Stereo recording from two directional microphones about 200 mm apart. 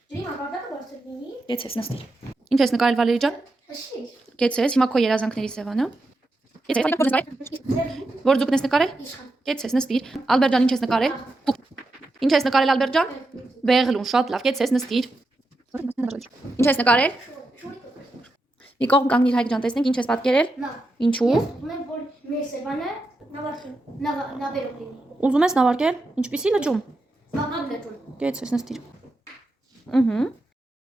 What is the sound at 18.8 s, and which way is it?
Speech, 10° left (ahead or behind).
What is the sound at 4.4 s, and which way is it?
A woman's voice, 5° left (ahead or behind).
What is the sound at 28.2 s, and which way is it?
Speech, 5° right (ahead or behind).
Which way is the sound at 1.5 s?
25° left (ahead or behind).